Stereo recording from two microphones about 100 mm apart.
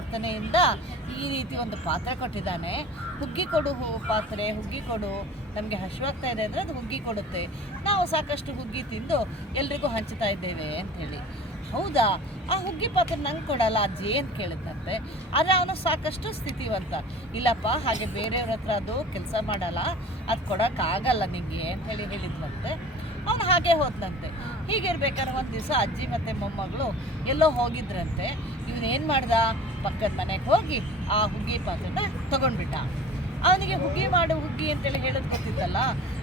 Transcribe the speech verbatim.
ಪ್ರಾರ್ಥನೆಯಿಂದ ಈ ರೀತಿ ಒಂದು ಪಾತ್ರೆ ಕೊಟ್ಟಿದ್ದಾನೆ. ಹುಗ್ಗಿ ಕೊಡು ಪಾತ್ರೆ, ಹುಗ್ಗಿ ಕೊಡು, ನಮಗೆ ಹಸಿವಾಗ್ತಾ ಇದೆ ಅಂದರೆ ಅದು ಹುಗ್ಗಿ ಕೊಡುತ್ತೆ. ನಾವು ಸಾಕಷ್ಟು ಹುಗ್ಗಿ ತಿಂದು ಎಲ್ರಿಗೂ ಹಂಚ್ತಾ ಇದ್ದೇವೆ ಅಂಥೇಳಿ. ಹೌದಾ, ಆ ಹುಗ್ಗಿ ಪಾತ್ರೆ ನಂಗೆ ಕೊಡಲ್ಲ ಅಜ್ಜಿ ಅಂತ ಕೇಳುತ್ತಂತೆ. ಆದರೆ ಅವನು ಸಾಕಷ್ಟು ಸ್ಥಿತಿವಂತ. ಇಲ್ಲಪ್ಪ, ಹಾಗೆ ಬೇರೆಯವ್ರ ಹತ್ರ ಅದು ಕೆಲಸ ಮಾಡಲ್ಲ, ಅದು ಕೊಡೋಕ್ಕಾಗಲ್ಲ ನಿಮಗೆ ಅಂಥೇಳಿ ಹೇಳಿದ್ವಂತೆ. ಅವನು ಹಾಗೆ ಹೋದ್ನಂತೆ. ಹೀಗಿರ್ಬೇಕಾದ್ರೆ ಒಂದು ದಿವಸ ಅಜ್ಜಿ ಮತ್ತು ಮೊಮ್ಮಗಳು ಎಲ್ಲೋ ಹೋಗಿದ್ರಂತೆ. ಇವನೇನು ಮಾಡ್ದ, ಪಕ್ಕದ ಮನೆಗೆ ಹೋಗಿ ಆ ಹುಗ್ಗಿ ಪಾತ್ರೆನ ತೊಗೊಂಡ್ಬಿಟ್ಟ. ಅವನಿಗೆ ಹುಗ್ಗಿ ಮಾಡು ಹುಗ್ಗಿ ಅಂತೇಳಿ ಹೇಳೋದು ಗೊತ್ತಿತ್ತಲ್ಲ.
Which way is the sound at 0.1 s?
70° left (ahead or behind).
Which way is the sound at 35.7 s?
70° left (ahead or behind).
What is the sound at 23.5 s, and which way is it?
Speech, 70° left (ahead or behind).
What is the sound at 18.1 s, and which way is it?
Speech, 70° left (ahead or behind).